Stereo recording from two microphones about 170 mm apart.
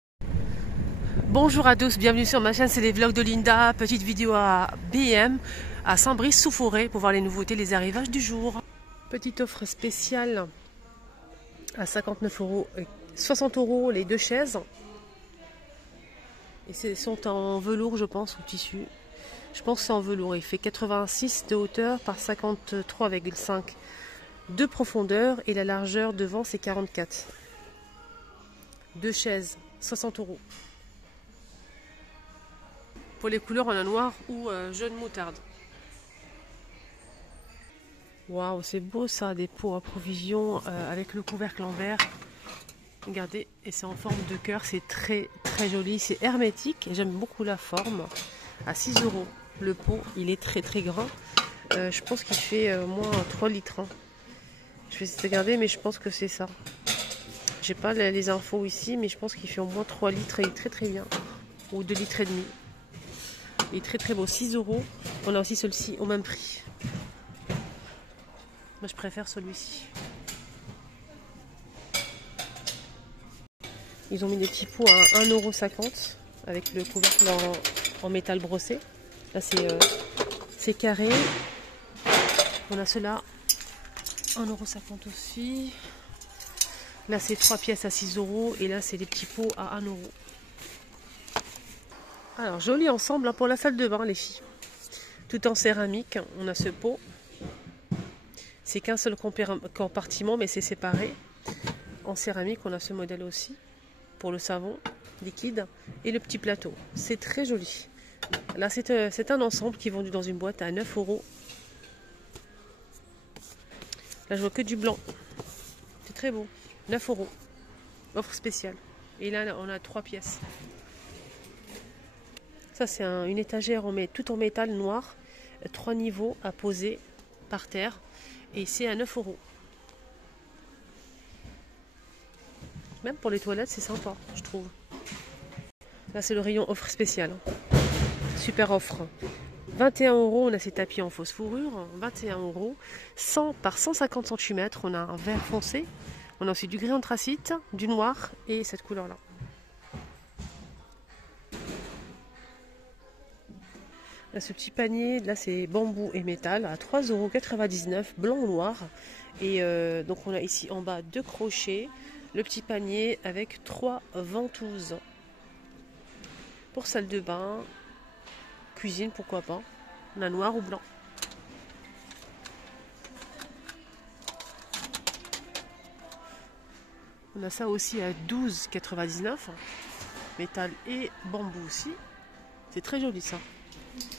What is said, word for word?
Bonjour à tous, bienvenue sur ma chaîne, c'est les vlogs de Linda. Petite vidéo à B M, à Saint-Brice-sous-Forêt pour voir les nouveautés, les arrivages du jour. Petite offre spéciale à cinquante-neuf euros, soixante euros les deux chaises. Et ce sont en velours, je pense, ou tissu. Je pense que c'est en velours. Il fait quatre-vingt-six de hauteur par cinquante-trois virgule cinq de profondeur et la largeur devant c'est quarante-quatre. Deux chaises, soixante euros. Pour les couleurs en noir ou euh, jaune moutarde. Waouh, c'est beau ça, des pots à provisions euh, avec le couvercle en verre. Regardez, et c'est en forme de cœur, c'est très très joli, c'est hermétique et j'aime beaucoup la forme. À six euros. Le pot, il est très très grand. Euh, je pense qu'il fait au euh, moins trois litres. Hein. Je vais essayer de regarder, mais je pense que c'est ça. J'ai pas les infos ici, mais je pense qu'il fait au moins trois litres et il est très très bien. Ou deux litres et demi. Il est très très beau, six euros. On a aussi celui-ci au même prix. Moi je préfère celui-ci. Ils ont mis des petits pots à un euro cinquante avec le couvercle en, en métal brossé. Là c'est euh, carré. On a ceux-là, un euro cinquante aussi. Là c'est trois pièces à six euros. Et là c'est des petits pots à un euro. Alors joli ensemble hein, pour la salle de bain les filles. Tout en céramique, on a ce pot. C'est qu'un seul compartiment mais c'est séparé. En céramique on a ce modèle aussi. Pour le savon liquide et le petit plateau. C'est très joli. Là c'est un ensemble qui est vendu dans une boîte à neuf euros. Là je vois que du blanc. C'est très beau. neuf euros. Offre spéciale. Et là on a trois pièces. Ça c'est un, une étagère en, tout en métal noir. Trois niveaux à poser par terre. Et c'est à neuf euros. Même pour les toilettes, c'est sympa, je trouve. Là, c'est le rayon offre spéciale. Super offre. vingt et un euros, on a ces tapis en fausse fourrure. vingt et un euros. cent par cent cinquante centimètres, on a un vert foncé. On a aussi du gris anthracite, du noir et cette couleur-là. Là, ce petit panier, là, c'est bambou et métal à trois euros quatre-vingt-dix-neuf, blanc ou noir. Et euh, donc, on a ici en bas deux crochets. Le petit panier avec trois ventouses. Pour salle de bain, cuisine, pourquoi pas. On a noir ou blanc. On a ça aussi à douze quatre-vingt-dix-neuf. Métal et bambou aussi. C'est très joli ça.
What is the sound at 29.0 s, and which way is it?
Speech, 25° left (ahead or behind).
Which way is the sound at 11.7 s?
20° left (ahead or behind).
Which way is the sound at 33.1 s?
15° left (ahead or behind).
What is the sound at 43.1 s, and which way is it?
A woman's voice, 5° left (ahead or behind).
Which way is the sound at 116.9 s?
5° left (ahead or behind).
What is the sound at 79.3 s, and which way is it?
Cutlery, 30° left (ahead or behind).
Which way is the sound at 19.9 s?
25° left (ahead or behind).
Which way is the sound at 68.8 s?
10° left (ahead or behind).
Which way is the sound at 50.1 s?
35° left (ahead or behind).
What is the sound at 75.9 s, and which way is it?
Cutlery, 15° left (ahead or behind).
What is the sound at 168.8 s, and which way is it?
Speech, 10° left (ahead or behind).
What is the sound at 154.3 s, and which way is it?
Speech, 20° left (ahead or behind).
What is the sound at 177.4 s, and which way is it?
Speech, 20° left (ahead or behind).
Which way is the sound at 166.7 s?
10° left (ahead or behind).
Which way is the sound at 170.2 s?
15° left (ahead or behind).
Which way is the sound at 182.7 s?
30° left (ahead or behind).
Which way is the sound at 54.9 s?
15° left (ahead or behind).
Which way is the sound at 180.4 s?
10° left (ahead or behind).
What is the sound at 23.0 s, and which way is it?
Speech, 20° left (ahead or behind).